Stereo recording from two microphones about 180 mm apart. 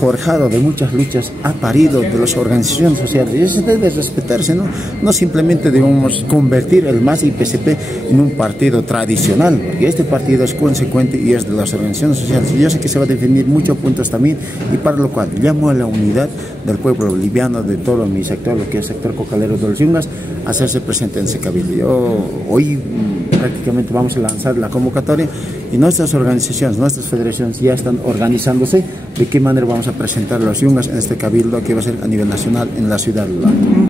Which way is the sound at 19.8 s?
15° right (ahead or behind).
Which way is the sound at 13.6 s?
10° right (ahead or behind).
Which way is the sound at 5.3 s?
Centre (ahead or behind).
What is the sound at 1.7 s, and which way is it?
Speech, centre (ahead or behind).